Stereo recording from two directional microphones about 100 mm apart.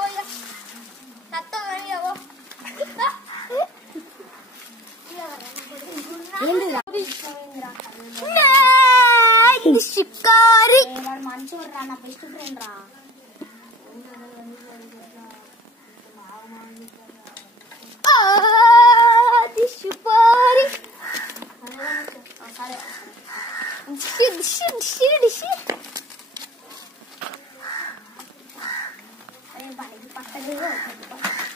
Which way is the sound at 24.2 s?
35° left (ahead or behind).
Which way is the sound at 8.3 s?
25° left (ahead or behind).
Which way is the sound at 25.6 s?
45° right (ahead or behind).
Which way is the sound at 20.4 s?
25° left (ahead or behind).